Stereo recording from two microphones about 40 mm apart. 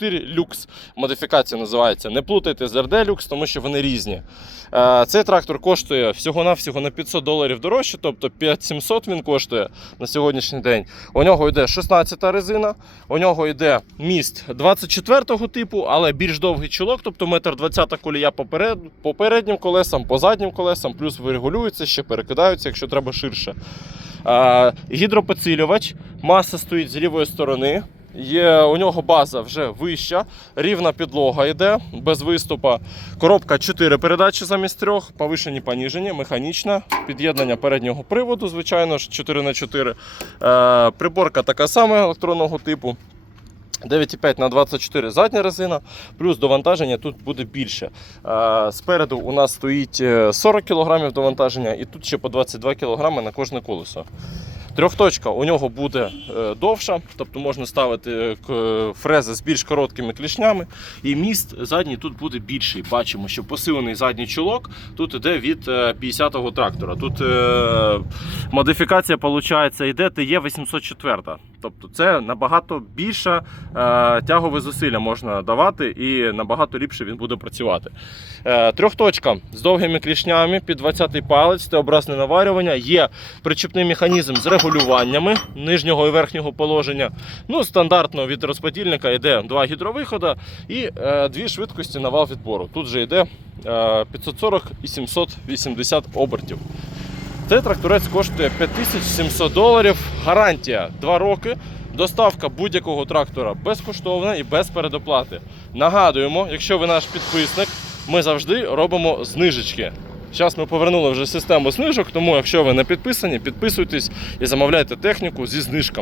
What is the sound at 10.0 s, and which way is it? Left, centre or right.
Speech, centre.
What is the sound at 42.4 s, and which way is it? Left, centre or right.
Speech, right.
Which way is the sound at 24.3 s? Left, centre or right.
Right.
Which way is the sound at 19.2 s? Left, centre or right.
Right.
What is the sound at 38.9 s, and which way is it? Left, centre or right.
Speech, right.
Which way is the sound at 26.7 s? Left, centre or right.
Right.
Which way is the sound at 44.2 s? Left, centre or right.
Right.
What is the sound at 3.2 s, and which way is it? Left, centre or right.
Speech, right.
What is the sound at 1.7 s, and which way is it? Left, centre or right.
Speech, right.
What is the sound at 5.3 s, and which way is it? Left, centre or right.
Speech, right.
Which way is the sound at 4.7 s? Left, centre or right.
Right.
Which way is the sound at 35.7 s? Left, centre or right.
Right.